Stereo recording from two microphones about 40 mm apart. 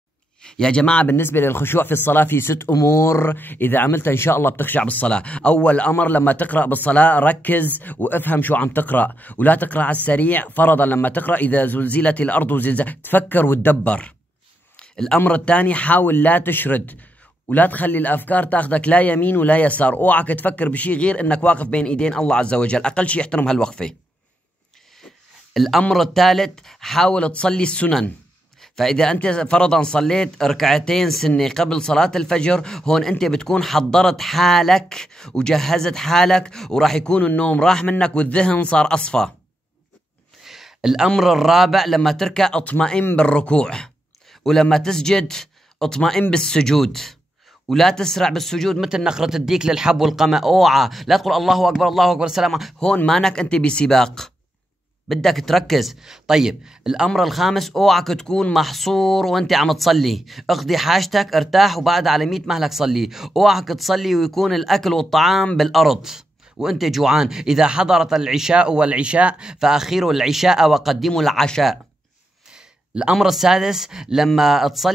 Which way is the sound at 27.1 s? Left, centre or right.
Left.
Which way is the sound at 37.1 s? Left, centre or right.
Left.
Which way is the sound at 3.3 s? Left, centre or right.
Left.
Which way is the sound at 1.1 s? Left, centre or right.
Left.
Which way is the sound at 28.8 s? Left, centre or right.
Centre.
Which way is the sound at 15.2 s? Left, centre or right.
Left.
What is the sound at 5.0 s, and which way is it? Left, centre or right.
A man's voice, left.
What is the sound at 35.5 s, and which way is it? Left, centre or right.
Speech, centre.